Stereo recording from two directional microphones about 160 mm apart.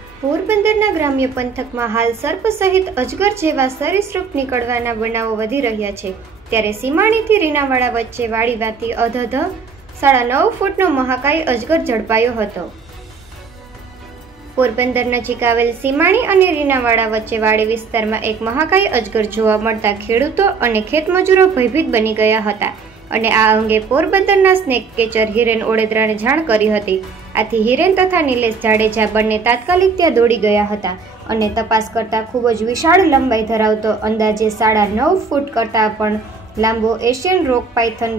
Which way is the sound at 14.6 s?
15° right (ahead or behind).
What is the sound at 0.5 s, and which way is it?
A woman's voice, 15° right (ahead or behind).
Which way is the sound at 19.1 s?
15° right (ahead or behind).